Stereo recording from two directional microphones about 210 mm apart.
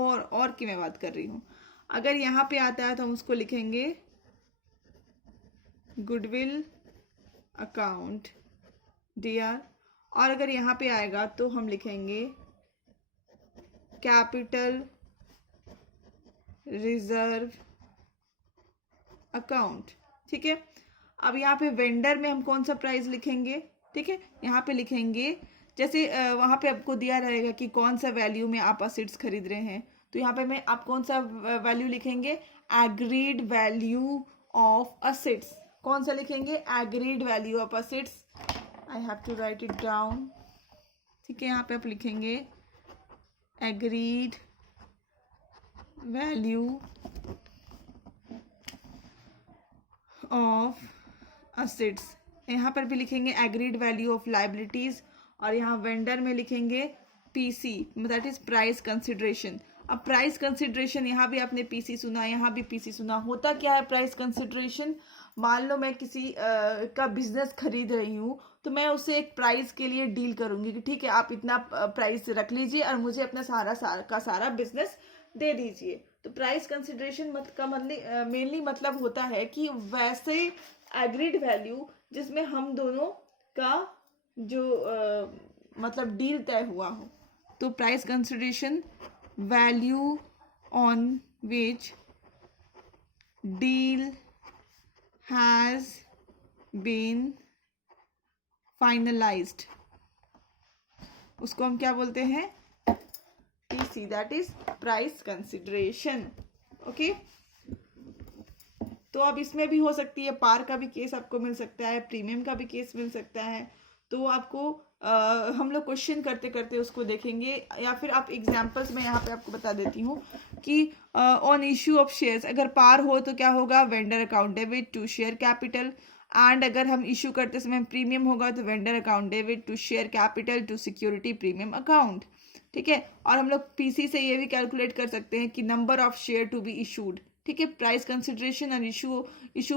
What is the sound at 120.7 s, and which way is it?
A woman's voice, 45° left (ahead or behind).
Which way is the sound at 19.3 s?
50° left (ahead or behind).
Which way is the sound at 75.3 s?
45° left (ahead or behind).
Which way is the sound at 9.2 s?
55° left (ahead or behind).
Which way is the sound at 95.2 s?
50° left (ahead or behind).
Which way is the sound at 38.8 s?
20° left (ahead or behind).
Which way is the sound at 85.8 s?
25° left (ahead or behind).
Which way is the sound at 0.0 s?
55° left (ahead or behind).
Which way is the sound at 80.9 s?
40° left (ahead or behind).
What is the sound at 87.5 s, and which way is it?
Speech, 50° left (ahead or behind).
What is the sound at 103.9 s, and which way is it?
Speech, 15° left (ahead or behind).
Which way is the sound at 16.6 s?
50° left (ahead or behind).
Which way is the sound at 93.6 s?
50° left (ahead or behind).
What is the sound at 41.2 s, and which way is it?
Speech, 60° left (ahead or behind).